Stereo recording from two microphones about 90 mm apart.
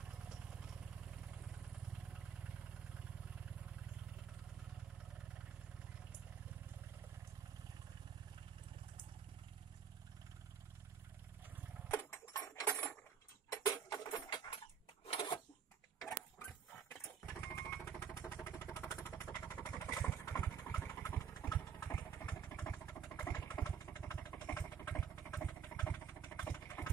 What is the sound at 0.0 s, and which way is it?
Vehicle, 10° right (ahead or behind).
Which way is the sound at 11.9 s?
30° left (ahead or behind).